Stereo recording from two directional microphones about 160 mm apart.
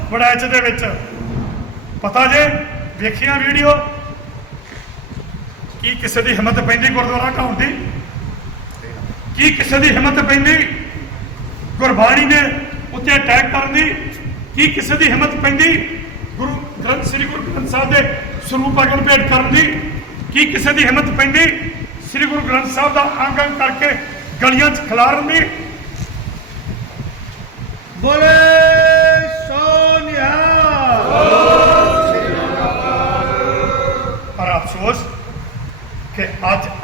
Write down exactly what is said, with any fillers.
ਵੜੈਚ ਦੇ ਵਿੱਚ ਪਤਾ ਜੇ ਵੇਖੀਆਂ ਵੀਡੀਓ ਕੀ ਕਿਸੇ ਦੀ ਹਿੰਮਤ ਪੈਂਦੀ ਗੁਰਦੁਆਰਾ ਢਾਉਣ ਦੀ? ਕੀ ਕਿਸੇ ਦੀ ਹਿੰਮਤ ਪੈਂਦੀ ਗੁਰਬਾਣੀ ਦੇ ਉੱਤੇ ਅਟੈਕ ਕਰਨ ਦੀ? ਕੀ ਕਿਸੇ ਦੀ ਹਿੰਮਤ ਪੈਂਦੀ ਗੁਰੂ ਗ੍ਰੰਥ ਸ੍ਰੀ ਗੁਰੂ ਗ੍ਰੰਥ ਸਾਹਿਬ ਦੇ ਸਰੂਪ ਅਗਨ ਭੇਟ ਕਰਨ ਦੀ? ਕੀ ਕਿਸੇ ਦੀ ਹਿੰਮਤ ਪੈਂਦੀ ਸ੍ਰੀ ਗੁਰੂ ਗ੍ਰੰਥ ਸਾਹਿਬ ਦਾ ਅੰਗ ਅੰਗ ਕਰਕੇ ਗਲੀਆਂ 'ਚ ਖਿਲਾਰਨ ਦੀ? ਬੋਲੇ ਸੋ ਨਿਹਾਲ। ਪਰ ਅਫਸੋਸ ਕਿ ਅੱਜ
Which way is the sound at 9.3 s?
20° left (ahead or behind).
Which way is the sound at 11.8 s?
15° left (ahead or behind).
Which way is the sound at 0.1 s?
15° left (ahead or behind).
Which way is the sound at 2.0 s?
15° left (ahead or behind).